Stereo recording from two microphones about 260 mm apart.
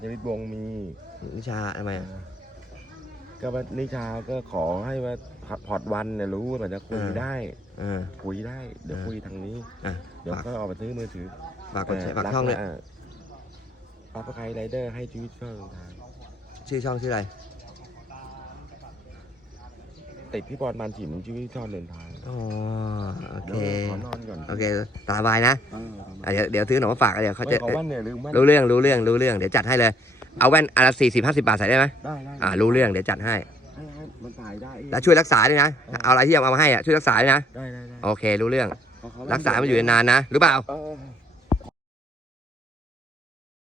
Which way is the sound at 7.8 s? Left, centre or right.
Centre.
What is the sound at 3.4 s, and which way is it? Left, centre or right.
Speech, centre.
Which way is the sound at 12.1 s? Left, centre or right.
Centre.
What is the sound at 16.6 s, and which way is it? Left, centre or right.
Speech, centre.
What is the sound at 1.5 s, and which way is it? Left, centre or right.
Speech, centre.